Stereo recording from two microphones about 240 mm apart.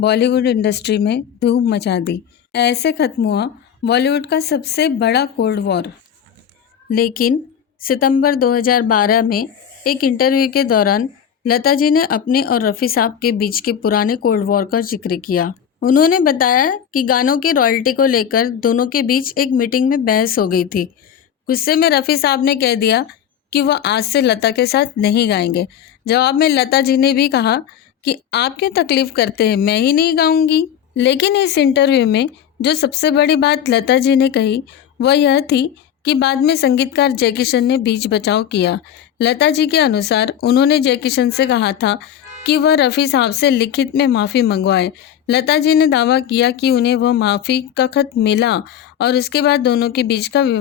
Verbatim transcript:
Bollywood industry में धूम मचा दी। ऐसे ख़त्म हुआ बॉलीवुड का सबसे बड़ा कोल्ड वॉर। लेकिन सितंबर दो हज़ार बारह में एक इंटरव्यू के दौरान लता जी ने अपने और रफ़ी साहब के बीच के पुराने कोल्ड वॉर का जिक्र किया। उन्होंने बताया कि गानों की रॉयल्टी को लेकर दोनों के बीच एक मीटिंग में बहस हो गई थी। गुस्से में रफ़ी साहब ने कह दिया कि वह आज से लता के साथ नहीं गाएंगे। जवाब में लता जी ने भी कहा कि आप क्यों तकलीफ़ करते हैं, मैं ही नहीं गाऊंगी। लेकिन इस इंटरव्यू में जो सबसे बड़ी बात लता जी ने कही वह यह थी कि बाद में संगीतकार जय किशन ने बीच बचाव किया। लता जी के अनुसार उन्होंने जय किशन से कहा था कि वह रफ़ी साहब से लिखित में माफ़ी मंगवाए। लता जी ने दावा किया कि उन्हें वह माफ़ी का खत मिला और उसके बाद दोनों के बीच का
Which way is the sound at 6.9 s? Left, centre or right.
Left.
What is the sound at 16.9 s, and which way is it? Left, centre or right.
A woman's voice, left.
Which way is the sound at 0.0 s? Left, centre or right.
Left.